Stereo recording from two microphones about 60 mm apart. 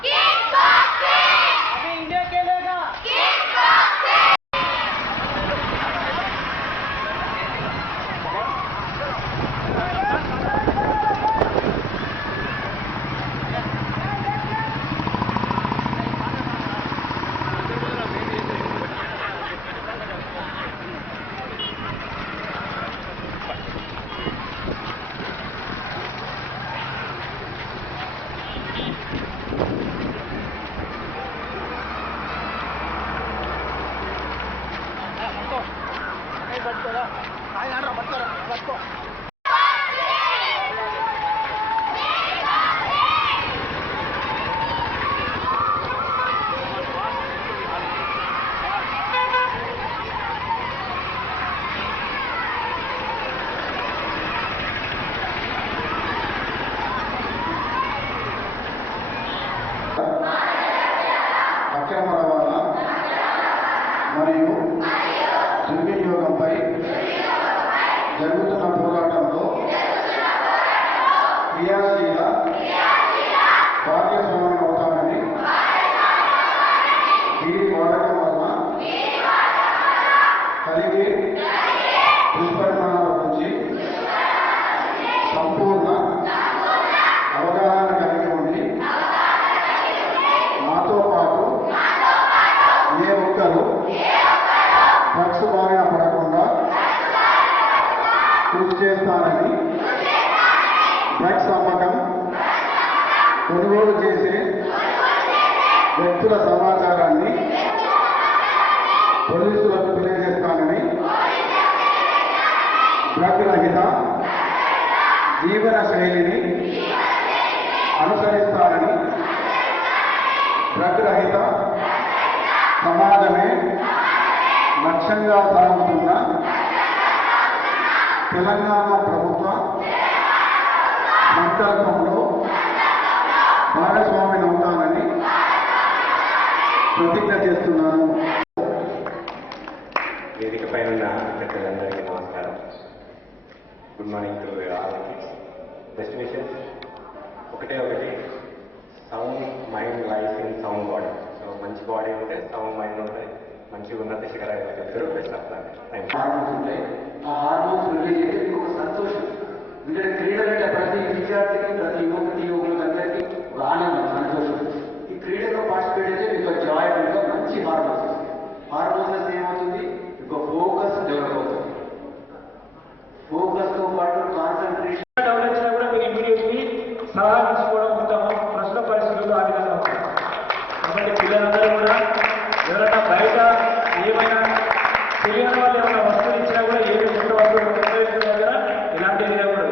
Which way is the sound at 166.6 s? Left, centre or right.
Right.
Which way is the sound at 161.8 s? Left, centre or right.
Right.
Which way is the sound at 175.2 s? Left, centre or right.
Right.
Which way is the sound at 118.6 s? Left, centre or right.
Right.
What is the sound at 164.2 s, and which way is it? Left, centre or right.
Music, right.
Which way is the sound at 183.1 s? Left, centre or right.
Right.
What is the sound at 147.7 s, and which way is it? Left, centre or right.
A man's voice, right.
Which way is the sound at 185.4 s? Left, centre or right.
Right.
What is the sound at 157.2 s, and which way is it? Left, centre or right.
A man's voice, right.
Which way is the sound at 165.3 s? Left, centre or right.
Right.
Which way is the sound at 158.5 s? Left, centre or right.
Right.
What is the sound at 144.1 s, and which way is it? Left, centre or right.
A man's voice, right.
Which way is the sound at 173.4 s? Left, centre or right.
Right.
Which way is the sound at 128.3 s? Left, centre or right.
Right.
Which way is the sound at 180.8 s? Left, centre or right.
Right.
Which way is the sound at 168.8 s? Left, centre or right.
Right.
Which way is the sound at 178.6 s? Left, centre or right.
Right.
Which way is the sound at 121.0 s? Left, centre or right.
Right.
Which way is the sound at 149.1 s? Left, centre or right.
Right.